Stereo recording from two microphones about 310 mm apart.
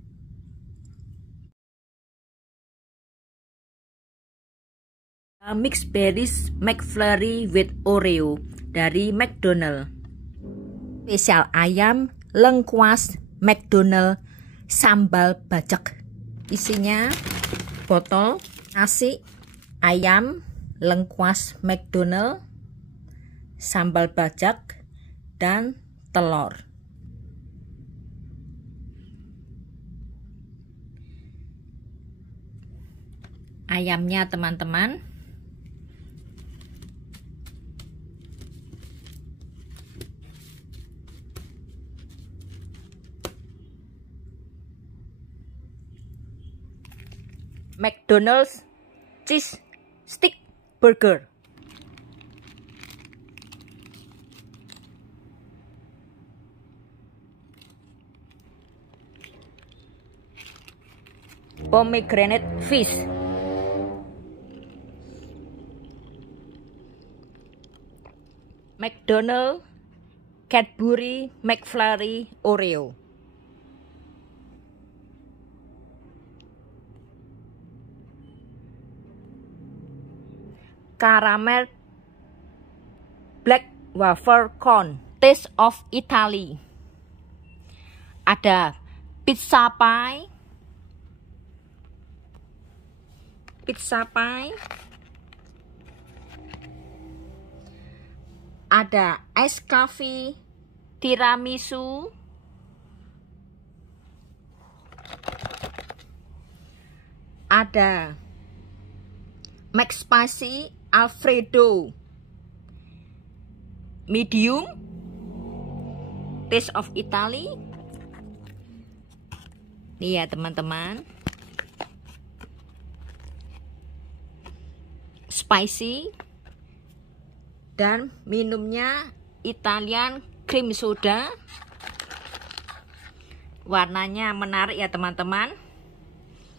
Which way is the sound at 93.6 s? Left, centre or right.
Centre.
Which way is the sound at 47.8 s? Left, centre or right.
Centre.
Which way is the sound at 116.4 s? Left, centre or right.
Centre.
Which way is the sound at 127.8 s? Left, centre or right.
Centre.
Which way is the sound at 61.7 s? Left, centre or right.
Centre.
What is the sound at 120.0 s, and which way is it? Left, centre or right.
A woman's voice, centre.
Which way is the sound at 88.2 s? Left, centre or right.
Centre.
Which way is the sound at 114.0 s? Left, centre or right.
Centre.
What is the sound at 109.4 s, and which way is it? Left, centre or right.
A woman's voice, centre.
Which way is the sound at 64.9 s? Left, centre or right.
Centre.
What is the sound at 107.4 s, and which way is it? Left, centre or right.
A woman's voice, centre.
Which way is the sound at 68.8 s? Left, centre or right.
Centre.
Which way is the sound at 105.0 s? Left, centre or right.
Centre.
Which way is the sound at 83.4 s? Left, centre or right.
Centre.